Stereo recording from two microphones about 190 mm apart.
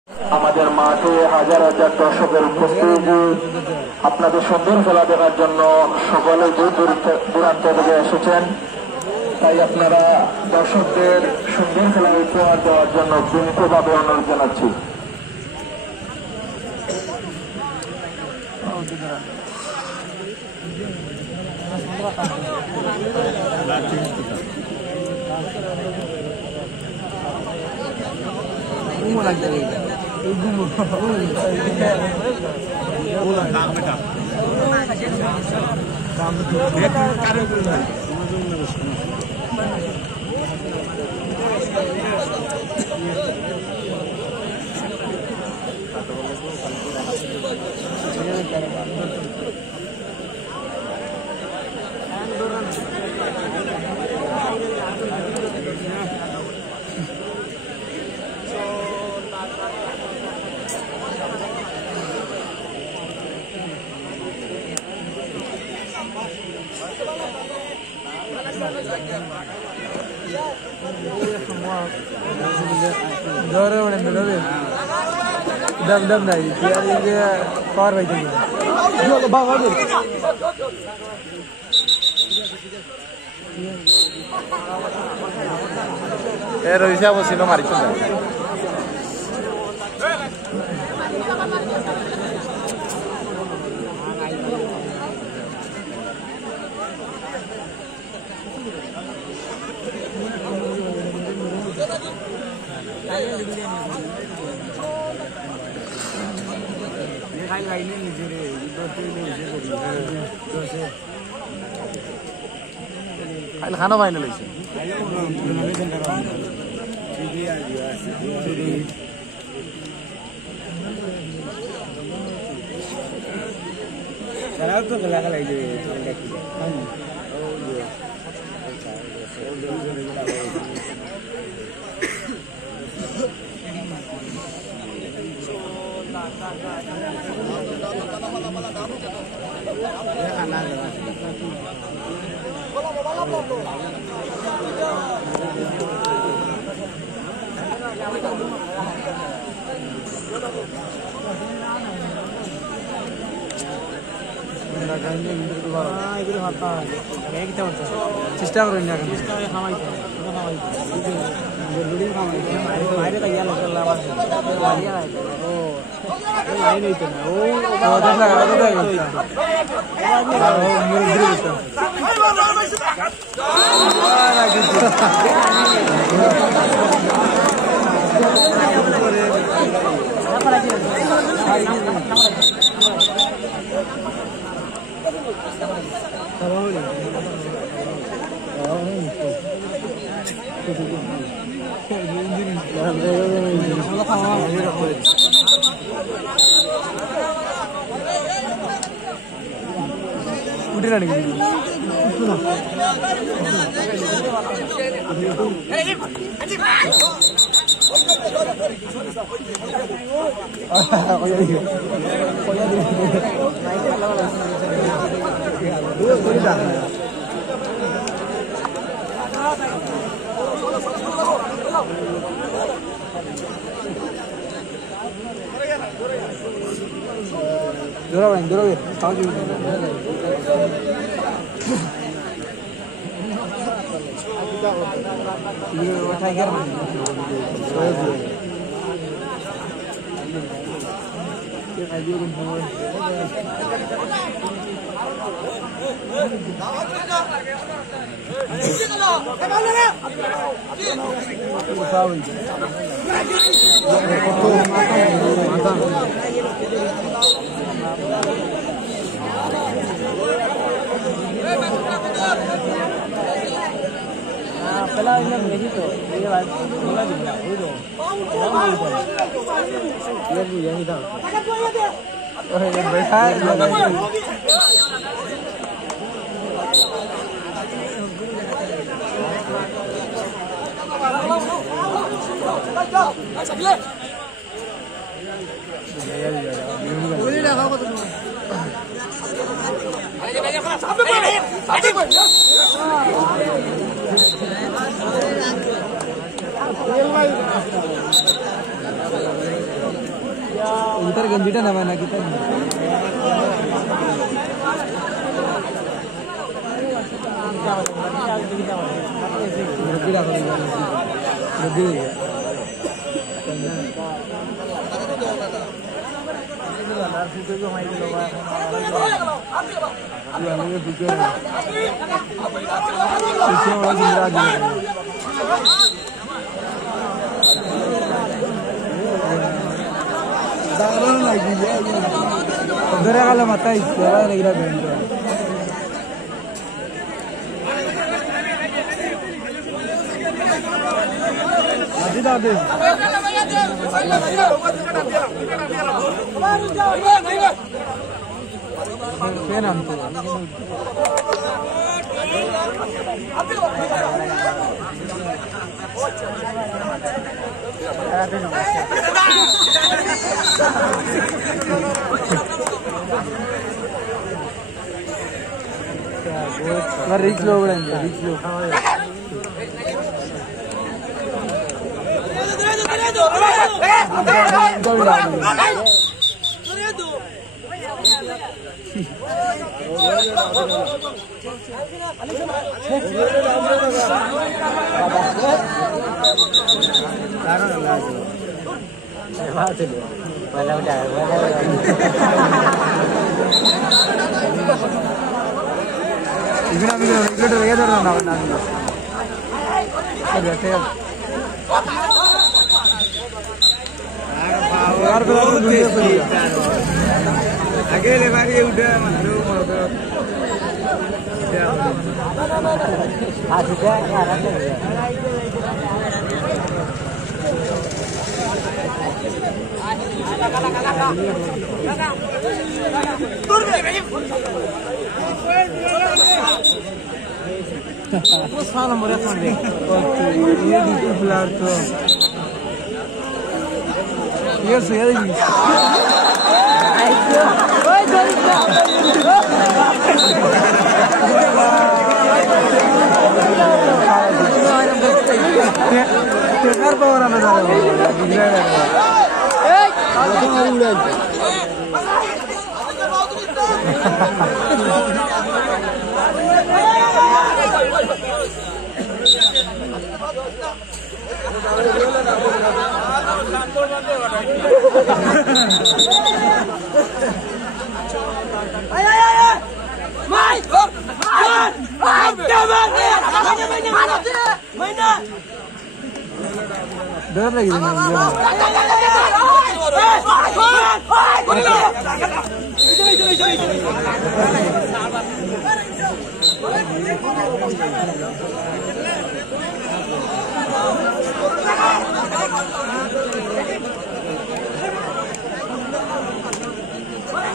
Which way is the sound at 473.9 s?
Centre (ahead or behind).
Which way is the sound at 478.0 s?
10° right (ahead or behind).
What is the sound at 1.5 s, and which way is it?
A man's voice, 20° right (ahead or behind).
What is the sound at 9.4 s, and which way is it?
A man's voice, 45° right (ahead or behind).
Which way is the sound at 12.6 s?
35° right (ahead or behind).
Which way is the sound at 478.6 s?
20° right (ahead or behind).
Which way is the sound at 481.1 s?
10° right (ahead or behind).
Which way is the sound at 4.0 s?
20° right (ahead or behind).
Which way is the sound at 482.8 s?
10° left (ahead or behind).